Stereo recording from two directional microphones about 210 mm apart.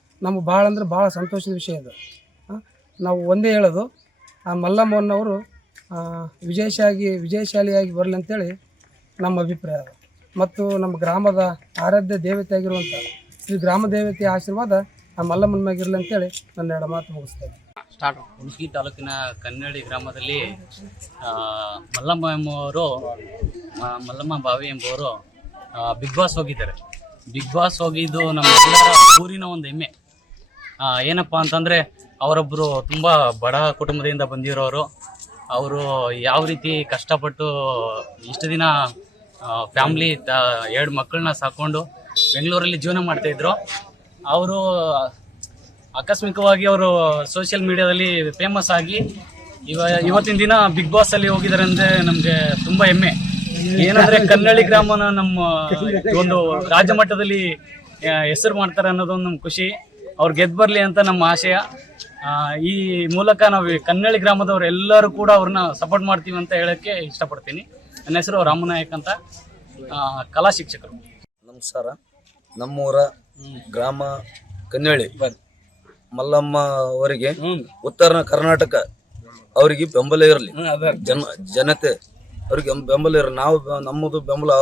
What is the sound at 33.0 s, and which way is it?
A man's voice, 5° left (ahead or behind).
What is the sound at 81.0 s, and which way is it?
A man's voice, 5° right (ahead or behind).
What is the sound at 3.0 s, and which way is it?
Speech, 5° right (ahead or behind).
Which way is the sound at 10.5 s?
5° right (ahead or behind).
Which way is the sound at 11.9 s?
25° right (ahead or behind).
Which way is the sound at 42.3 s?
Centre (ahead or behind).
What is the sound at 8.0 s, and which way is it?
Speech, 5° right (ahead or behind).